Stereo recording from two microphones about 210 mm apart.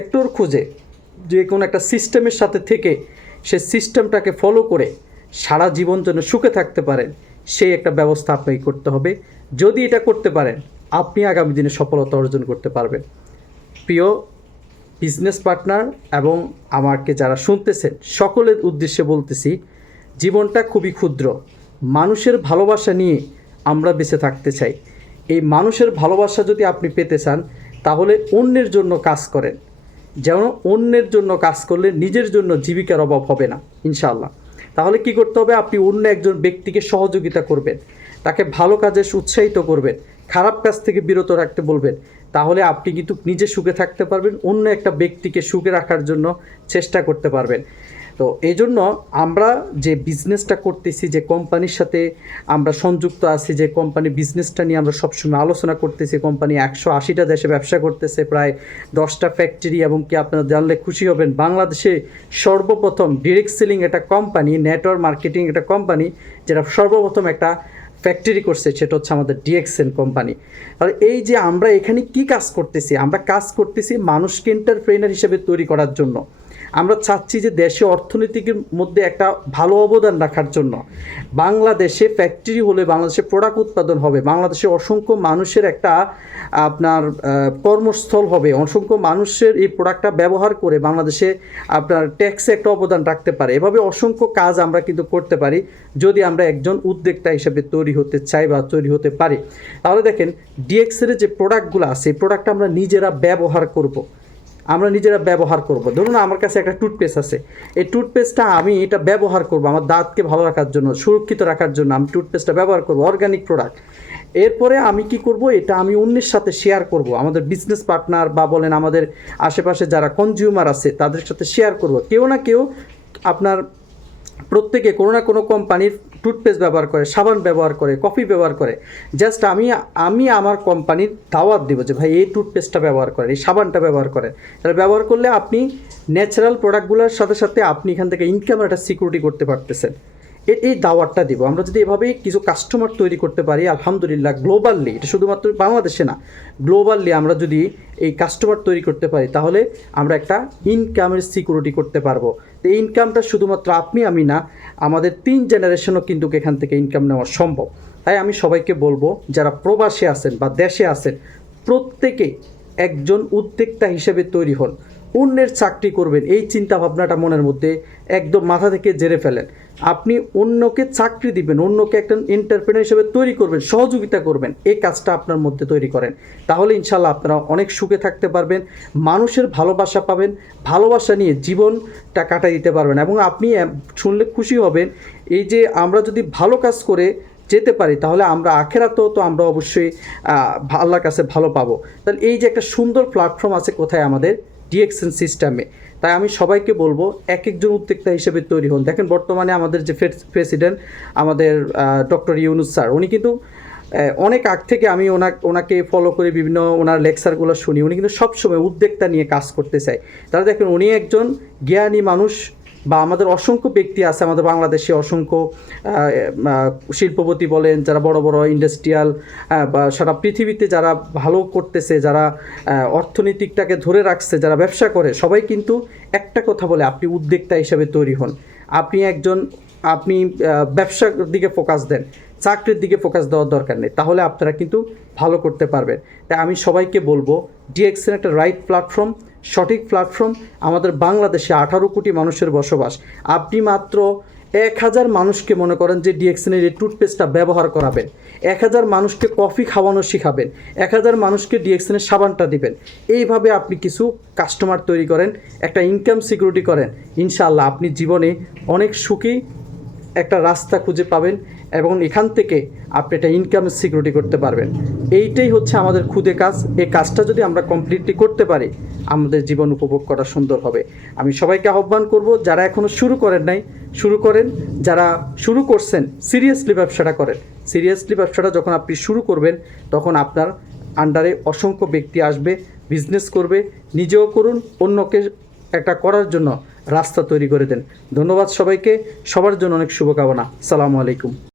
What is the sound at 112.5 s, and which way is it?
A man's voice, 10° right (ahead or behind).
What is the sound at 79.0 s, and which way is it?
Speech, 10° right (ahead or behind).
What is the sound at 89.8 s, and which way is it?
Speech, 5° right (ahead or behind).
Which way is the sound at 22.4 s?
5° right (ahead or behind).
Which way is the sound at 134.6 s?
5° right (ahead or behind).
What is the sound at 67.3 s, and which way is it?
Speech, 10° right (ahead or behind).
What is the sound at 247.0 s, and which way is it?
Speech, 15° right (ahead or behind).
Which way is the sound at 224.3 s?
5° right (ahead or behind).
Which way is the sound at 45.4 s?
5° right (ahead or behind).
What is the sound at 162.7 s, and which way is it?
Speech, 5° right (ahead or behind).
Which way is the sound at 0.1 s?
5° right (ahead or behind).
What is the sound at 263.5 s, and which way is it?
Speech, 5° right (ahead or behind).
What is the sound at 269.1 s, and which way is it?
Speech, 10° right (ahead or behind).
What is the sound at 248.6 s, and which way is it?
Speech, 10° right (ahead or behind).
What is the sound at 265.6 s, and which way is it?
Speech, 5° right (ahead or behind).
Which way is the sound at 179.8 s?
10° right (ahead or behind).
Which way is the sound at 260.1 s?
5° right (ahead or behind).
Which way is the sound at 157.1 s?
5° right (ahead or behind).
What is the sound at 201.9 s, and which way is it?
Speech, 5° right (ahead or behind).